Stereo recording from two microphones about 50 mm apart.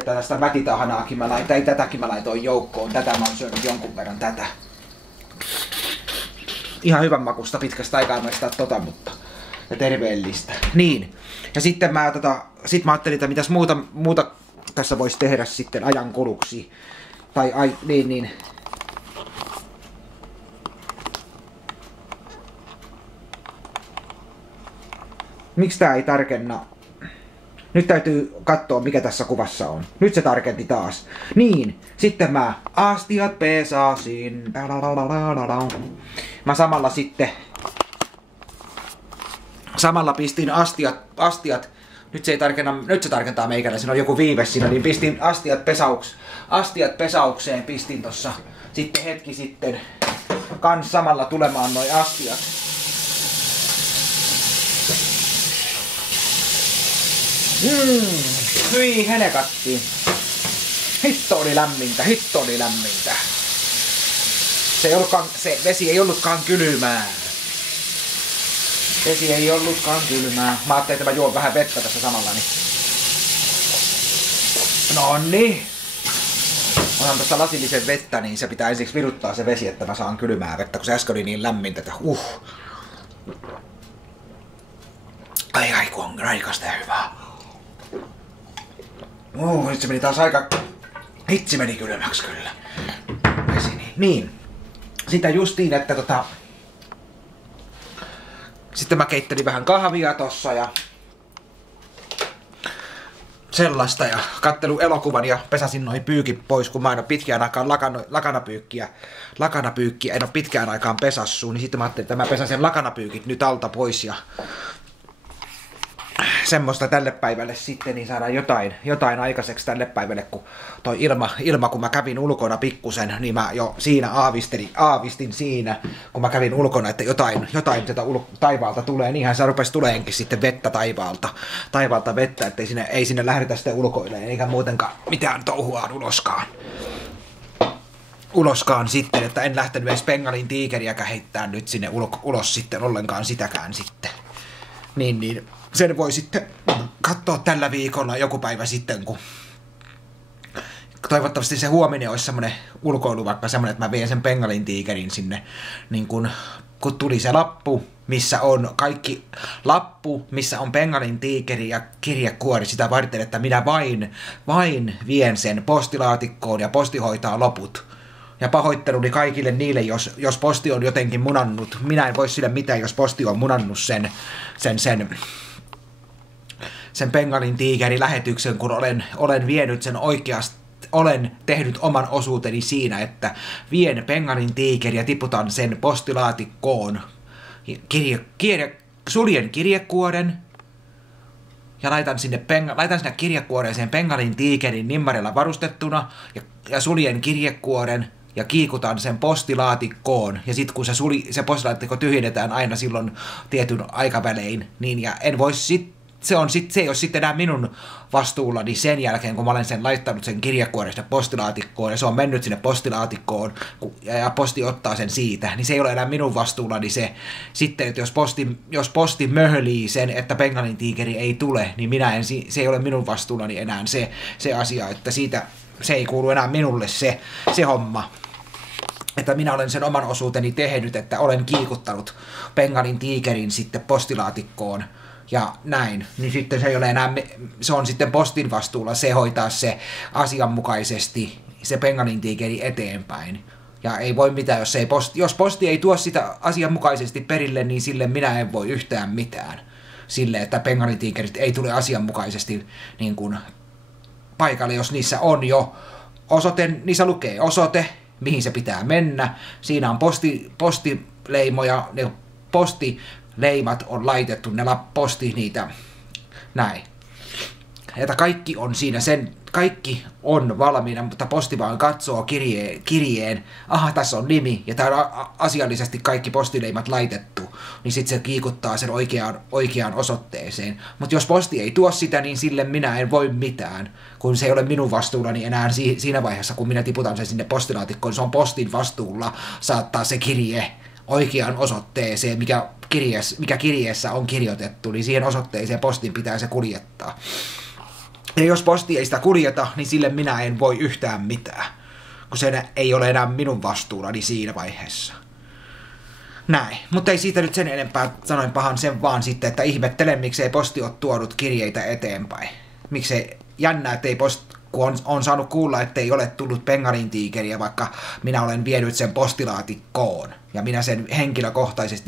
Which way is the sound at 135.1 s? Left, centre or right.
Centre.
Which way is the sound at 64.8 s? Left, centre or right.
Left.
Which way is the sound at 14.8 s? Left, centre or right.
Left.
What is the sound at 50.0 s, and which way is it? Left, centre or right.
Speech, left.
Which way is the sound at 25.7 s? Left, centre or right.
Centre.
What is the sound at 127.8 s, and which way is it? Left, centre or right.
Speech, centre.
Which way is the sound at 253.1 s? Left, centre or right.
Centre.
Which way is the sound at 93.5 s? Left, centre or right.
Centre.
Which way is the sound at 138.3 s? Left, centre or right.
Centre.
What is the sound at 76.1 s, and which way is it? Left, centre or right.
Stir, left.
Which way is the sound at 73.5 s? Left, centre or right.
Centre.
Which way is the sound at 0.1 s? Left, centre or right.
Centre.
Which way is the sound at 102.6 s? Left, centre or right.
Centre.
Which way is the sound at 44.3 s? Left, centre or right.
Left.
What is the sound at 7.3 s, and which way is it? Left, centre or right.
Speech, centre.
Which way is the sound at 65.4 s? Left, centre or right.
Centre.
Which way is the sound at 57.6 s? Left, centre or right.
Centre.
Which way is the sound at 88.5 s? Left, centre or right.
Centre.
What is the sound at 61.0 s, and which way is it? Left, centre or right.
Speech, centre.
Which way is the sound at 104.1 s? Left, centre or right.
Centre.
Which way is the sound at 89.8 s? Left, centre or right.
Centre.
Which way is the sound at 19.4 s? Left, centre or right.
Right.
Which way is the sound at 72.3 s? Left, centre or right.
Left.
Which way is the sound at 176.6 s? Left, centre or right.
Centre.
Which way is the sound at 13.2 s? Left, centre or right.
Centre.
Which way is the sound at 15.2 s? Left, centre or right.
Left.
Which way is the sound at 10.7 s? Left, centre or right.
Centre.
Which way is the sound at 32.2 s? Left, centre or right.
Centre.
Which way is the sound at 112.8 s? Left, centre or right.
Centre.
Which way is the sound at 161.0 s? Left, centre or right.
Centre.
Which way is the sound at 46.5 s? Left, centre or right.
Centre.